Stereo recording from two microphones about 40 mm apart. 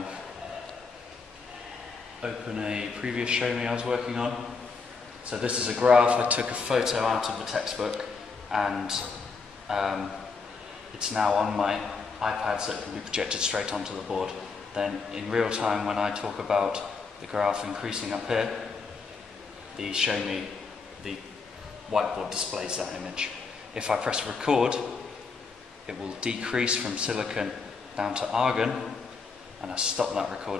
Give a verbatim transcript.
Open a previous show me I was working on. So this is a graph. I took a photo out of the textbook, and um, it's now on my iPad, so it can be projected straight onto the board. Then in real time, when I talk about the graph increasing up here, the show me the whiteboard displays that image. If I press record, it will decrease from silicon down to argon, and I stop that recording.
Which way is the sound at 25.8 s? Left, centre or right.
Centre.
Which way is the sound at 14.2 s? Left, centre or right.
Centre.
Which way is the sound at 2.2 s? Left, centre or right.
Centre.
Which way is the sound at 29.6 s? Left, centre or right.
Right.